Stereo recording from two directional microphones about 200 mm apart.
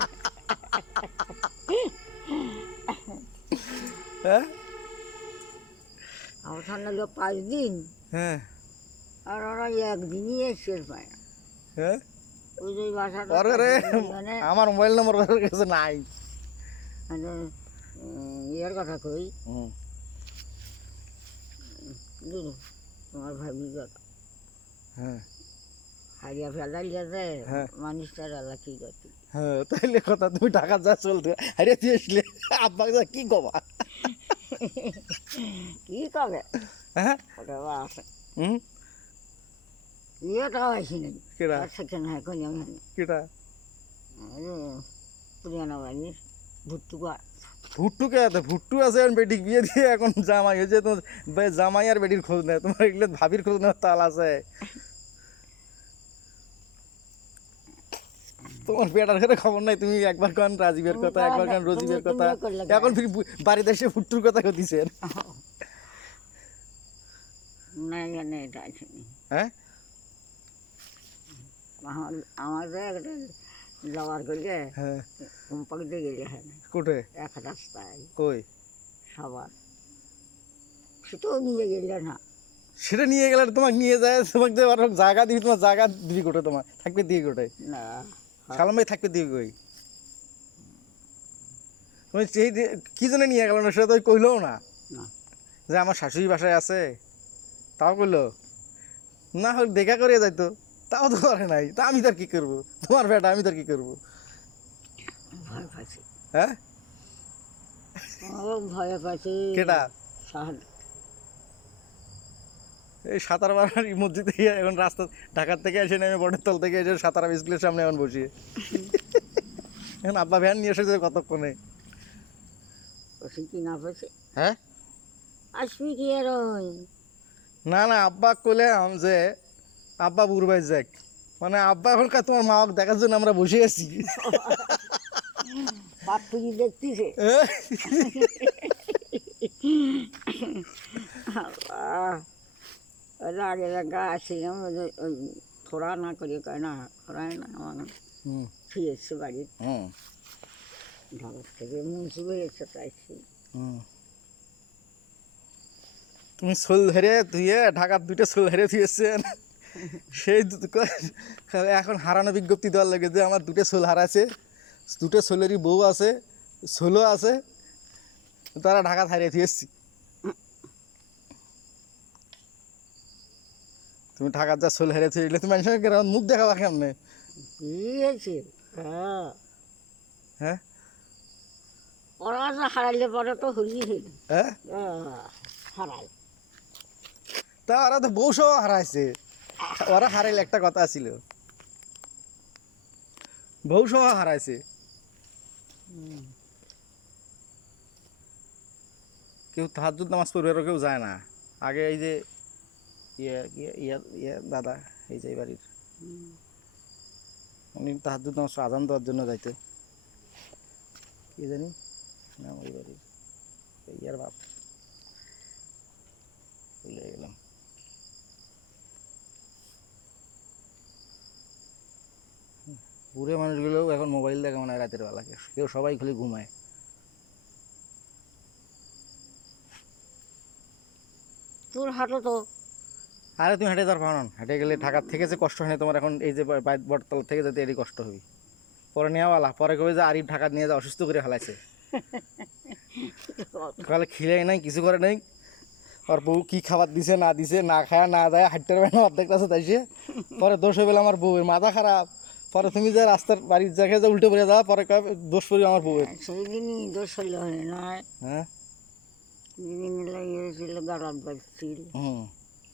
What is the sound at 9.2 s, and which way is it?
Speech, 10° left (ahead or behind).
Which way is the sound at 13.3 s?
60° left (ahead or behind).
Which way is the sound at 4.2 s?
50° left (ahead or behind).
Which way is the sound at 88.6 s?
60° left (ahead or behind).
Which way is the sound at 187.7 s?
60° left (ahead or behind).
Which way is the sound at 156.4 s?
55° left (ahead or behind).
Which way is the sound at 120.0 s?
60° left (ahead or behind).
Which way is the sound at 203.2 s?
50° left (ahead or behind).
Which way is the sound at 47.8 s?
55° left (ahead or behind).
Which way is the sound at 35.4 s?
10° left (ahead or behind).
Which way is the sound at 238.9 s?
60° left (ahead or behind).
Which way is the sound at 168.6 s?
55° left (ahead or behind).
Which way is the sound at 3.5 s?
50° left (ahead or behind).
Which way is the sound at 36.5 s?
55° left (ahead or behind).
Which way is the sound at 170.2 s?
5° left (ahead or behind).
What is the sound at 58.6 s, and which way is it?
A man's voice, 45° left (ahead or behind).